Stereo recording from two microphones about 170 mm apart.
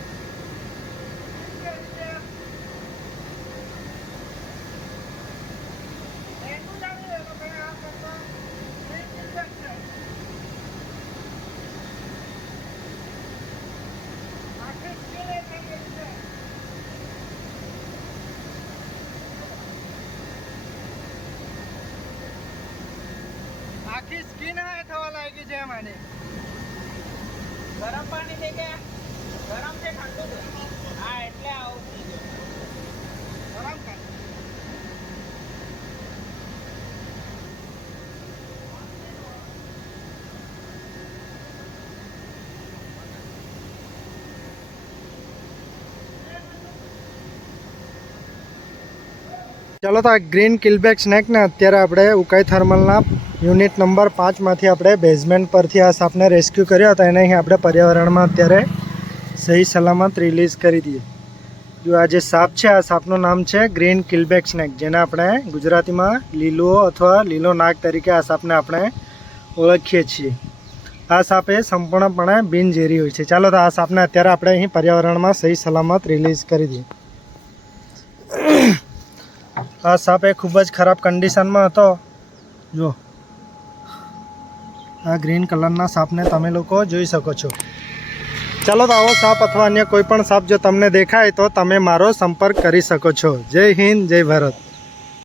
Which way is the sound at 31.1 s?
10° left (ahead or behind).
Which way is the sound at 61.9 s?
Centre (ahead or behind).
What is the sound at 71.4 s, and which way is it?
Speech, 10° left (ahead or behind).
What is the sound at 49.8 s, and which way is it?
Speech, centre (ahead or behind).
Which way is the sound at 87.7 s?
90° left.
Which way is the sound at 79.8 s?
Centre (ahead or behind).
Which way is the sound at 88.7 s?
5° left (ahead or behind).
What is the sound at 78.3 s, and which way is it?
Wail, centre (ahead or behind).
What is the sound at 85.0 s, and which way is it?
Speech, centre (ahead or behind).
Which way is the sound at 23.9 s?
5° right (ahead or behind).